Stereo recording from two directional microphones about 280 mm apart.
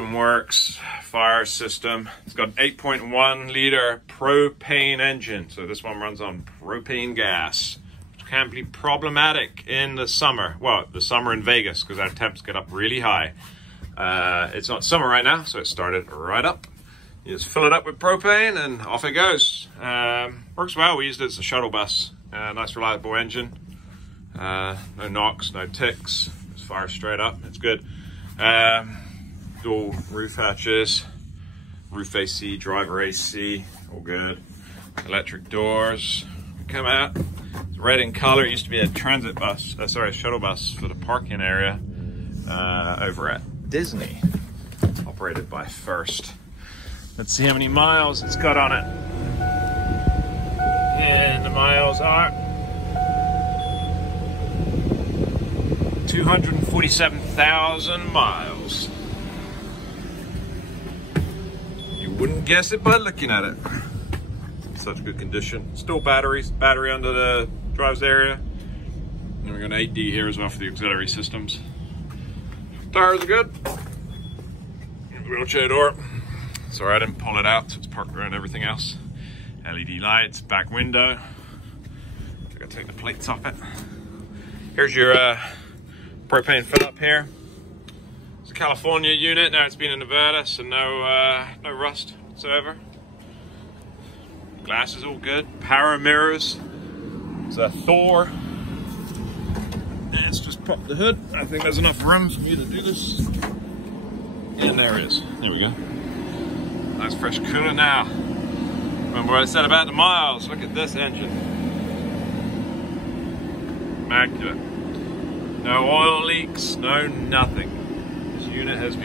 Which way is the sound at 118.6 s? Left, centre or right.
Centre.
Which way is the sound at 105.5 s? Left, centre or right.
Centre.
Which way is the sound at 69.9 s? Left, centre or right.
Centre.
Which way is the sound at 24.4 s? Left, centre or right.
Centre.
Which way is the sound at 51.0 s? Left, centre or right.
Centre.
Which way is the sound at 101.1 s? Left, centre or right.
Centre.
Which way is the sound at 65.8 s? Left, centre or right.
Centre.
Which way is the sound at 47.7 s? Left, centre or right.
Centre.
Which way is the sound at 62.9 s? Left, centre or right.
Centre.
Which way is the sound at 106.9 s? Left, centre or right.
Centre.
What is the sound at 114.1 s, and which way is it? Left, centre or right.
Speech, centre.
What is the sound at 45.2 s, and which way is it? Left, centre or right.
Speech, centre.